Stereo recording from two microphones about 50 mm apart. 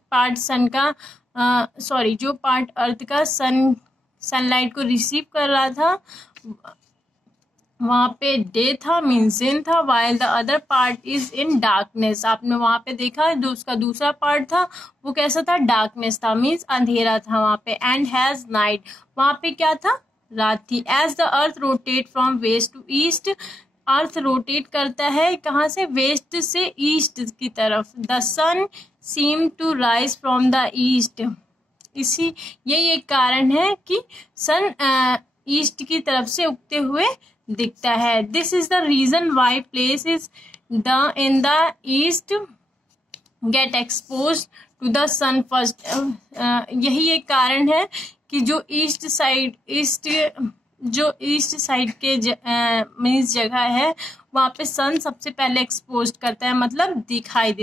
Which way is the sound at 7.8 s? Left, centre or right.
Centre.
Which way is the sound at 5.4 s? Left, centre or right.
Centre.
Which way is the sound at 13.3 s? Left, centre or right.
Centre.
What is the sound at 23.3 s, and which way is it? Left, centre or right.
A woman's voice, centre.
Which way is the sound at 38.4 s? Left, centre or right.
Centre.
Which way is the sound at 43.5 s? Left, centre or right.
Centre.